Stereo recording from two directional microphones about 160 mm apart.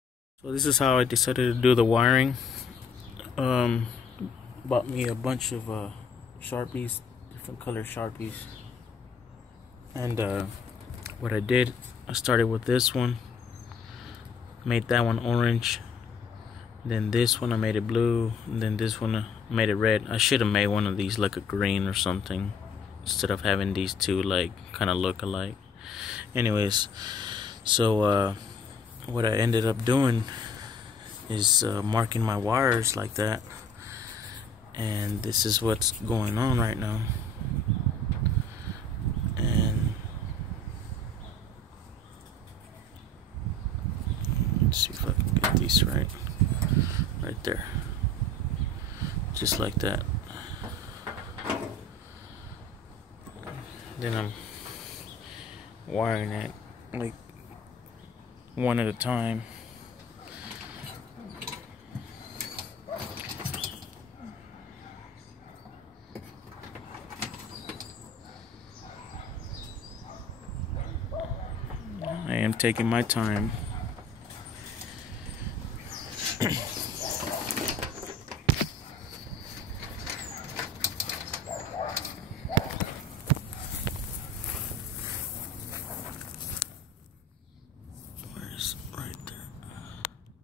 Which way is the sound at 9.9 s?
15° right (ahead or behind).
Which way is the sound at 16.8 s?
Centre (ahead or behind).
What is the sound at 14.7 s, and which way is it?
Speech, 5° right (ahead or behind).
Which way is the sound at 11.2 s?
5° right (ahead or behind).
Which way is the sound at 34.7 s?
25° right (ahead or behind).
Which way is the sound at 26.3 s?
20° right (ahead or behind).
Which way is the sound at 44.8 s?
25° right (ahead or behind).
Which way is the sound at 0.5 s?
Centre (ahead or behind).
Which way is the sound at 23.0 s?
Centre (ahead or behind).